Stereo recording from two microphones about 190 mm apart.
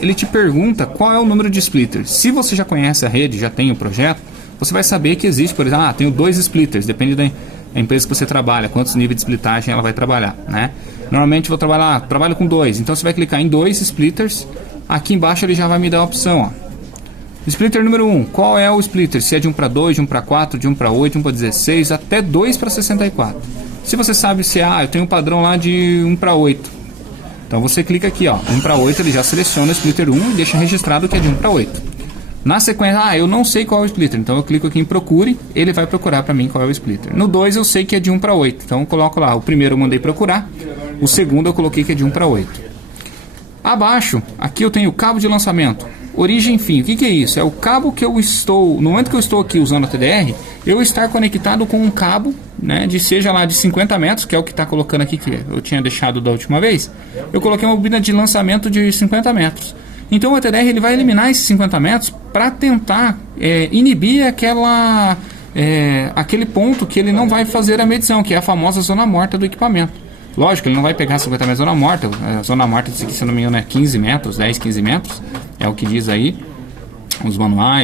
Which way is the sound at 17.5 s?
55° left (ahead or behind).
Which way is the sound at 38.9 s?
55° left (ahead or behind).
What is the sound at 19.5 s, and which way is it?
Speech, 55° left (ahead or behind).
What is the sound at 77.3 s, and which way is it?
Speech, 55° left (ahead or behind).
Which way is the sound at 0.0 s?
60° left (ahead or behind).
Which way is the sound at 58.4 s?
50° left (ahead or behind).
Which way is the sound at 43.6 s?
55° left (ahead or behind).